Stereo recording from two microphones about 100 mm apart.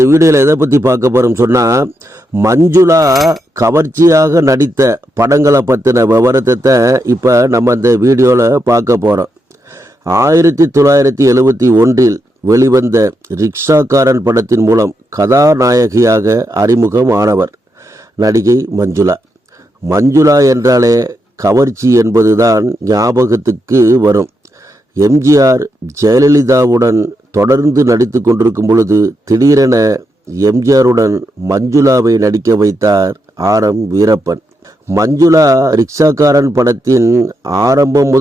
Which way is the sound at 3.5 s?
30° right (ahead or behind).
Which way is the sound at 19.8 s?
30° right (ahead or behind).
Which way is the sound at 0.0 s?
30° right (ahead or behind).